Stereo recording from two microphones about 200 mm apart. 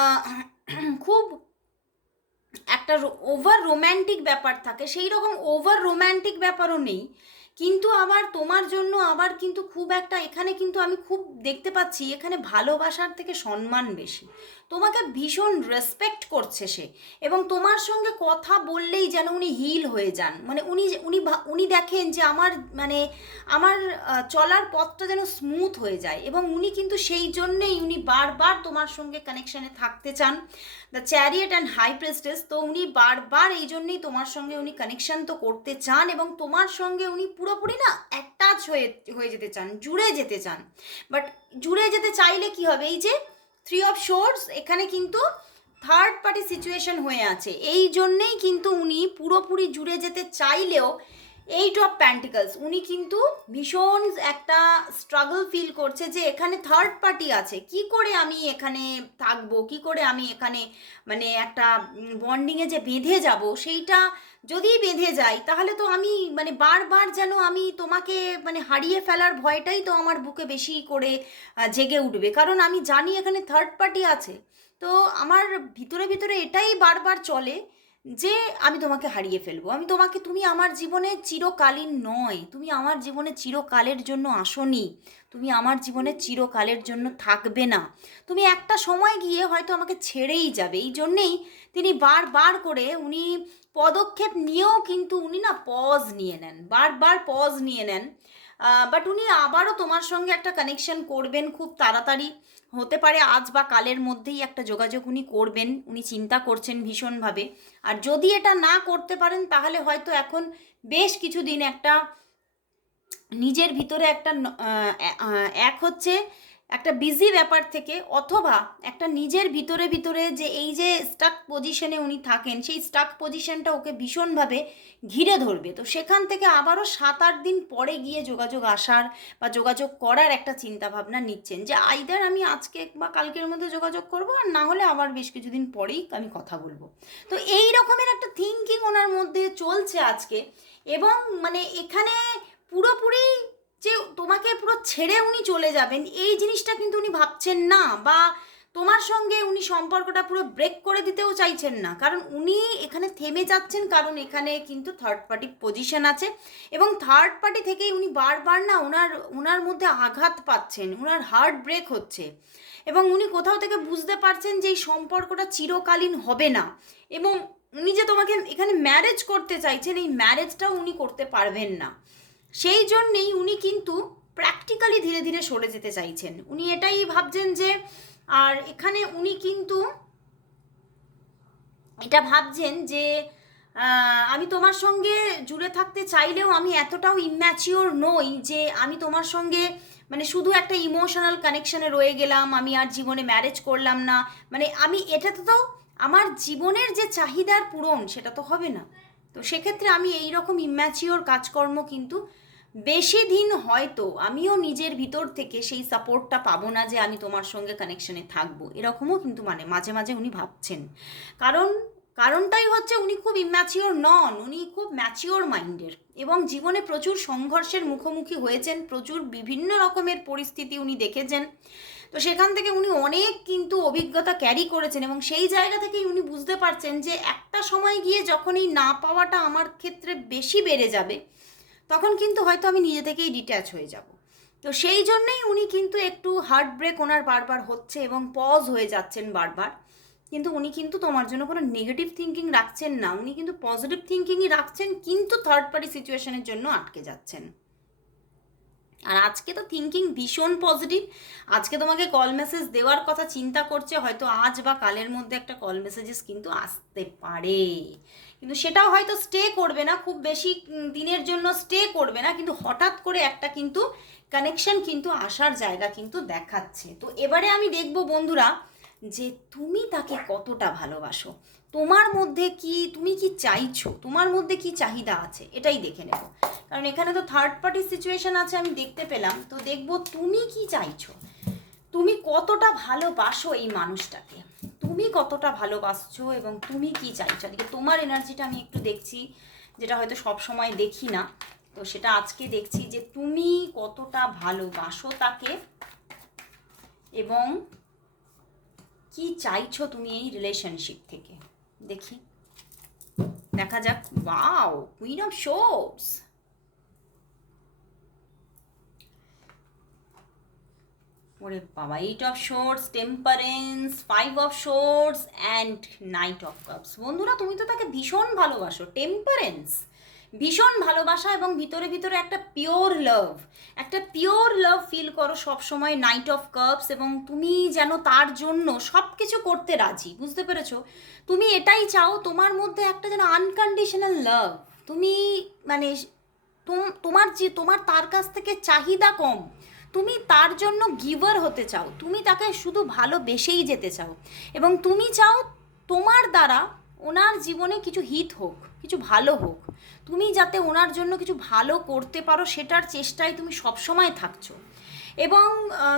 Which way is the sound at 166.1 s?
50° left (ahead or behind).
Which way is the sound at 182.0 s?
55° left (ahead or behind).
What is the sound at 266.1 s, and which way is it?
Speech, 60° left (ahead or behind).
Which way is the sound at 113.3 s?
45° left (ahead or behind).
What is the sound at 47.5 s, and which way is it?
A woman's voice, 55° left (ahead or behind).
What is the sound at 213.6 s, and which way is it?
Speech, 45° left (ahead or behind).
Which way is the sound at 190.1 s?
55° left (ahead or behind).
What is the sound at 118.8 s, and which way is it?
A woman's voice, 45° left (ahead or behind).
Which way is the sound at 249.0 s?
50° left (ahead or behind).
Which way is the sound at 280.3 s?
60° left (ahead or behind).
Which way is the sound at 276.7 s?
60° left (ahead or behind).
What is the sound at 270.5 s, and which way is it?
A woman's voice, 40° left (ahead or behind).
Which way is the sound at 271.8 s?
55° left (ahead or behind).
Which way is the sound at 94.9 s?
55° left (ahead or behind).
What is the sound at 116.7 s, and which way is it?
A woman's voice, 40° left (ahead or behind).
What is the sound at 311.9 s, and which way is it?
A woman's voice, 60° left (ahead or behind).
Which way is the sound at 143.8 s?
60° left (ahead or behind).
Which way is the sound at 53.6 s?
60° left (ahead or behind).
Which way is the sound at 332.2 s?
50° left (ahead or behind).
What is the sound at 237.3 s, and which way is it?
Speech, 55° left (ahead or behind).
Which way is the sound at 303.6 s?
50° left (ahead or behind).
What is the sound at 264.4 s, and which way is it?
A woman's voice, 55° left (ahead or behind).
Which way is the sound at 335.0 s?
50° left (ahead or behind).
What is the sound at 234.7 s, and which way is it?
Speech, 55° left (ahead or behind).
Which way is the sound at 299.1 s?
60° left (ahead or behind).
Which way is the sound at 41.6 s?
60° left (ahead or behind).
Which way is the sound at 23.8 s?
55° left (ahead or behind).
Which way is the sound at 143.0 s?
60° left (ahead or behind).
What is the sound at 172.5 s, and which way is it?
A child's voice, 55° left (ahead or behind).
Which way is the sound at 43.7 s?
45° left (ahead or behind).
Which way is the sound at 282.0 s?
60° left (ahead or behind).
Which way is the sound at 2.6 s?
60° left (ahead or behind).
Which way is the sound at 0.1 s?
55° left (ahead or behind).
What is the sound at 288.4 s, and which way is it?
Speech, 60° left (ahead or behind).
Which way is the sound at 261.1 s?
60° left (ahead or behind).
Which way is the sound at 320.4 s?
55° left (ahead or behind).